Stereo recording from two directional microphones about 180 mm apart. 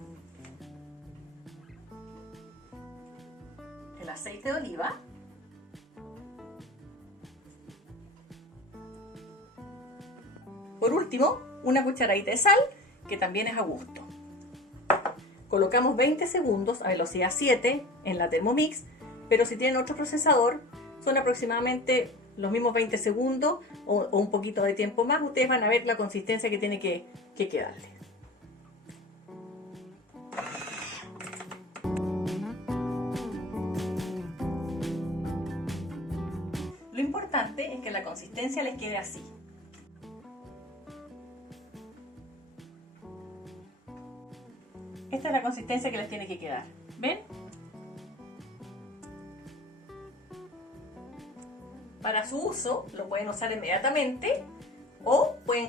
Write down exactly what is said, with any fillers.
el aceite de oliva, por último una cucharadita de sal, que también es a gusto. Colocamos veinte segundos a velocidad siete en la Thermomix, pero si tienen otro procesador son aproximadamente los mismos veinte segundos o, o un poquito de tiempo más. Ustedes van a ver la consistencia que tiene que, que quedarle. Lo importante es que la consistencia les quede así. Esta es la consistencia que les tiene que quedar. ¿Ven? Para su uso lo pueden usar inmediatamente o pueden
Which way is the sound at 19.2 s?
65° left (ahead or behind).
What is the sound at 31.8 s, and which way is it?
Music, centre (ahead or behind).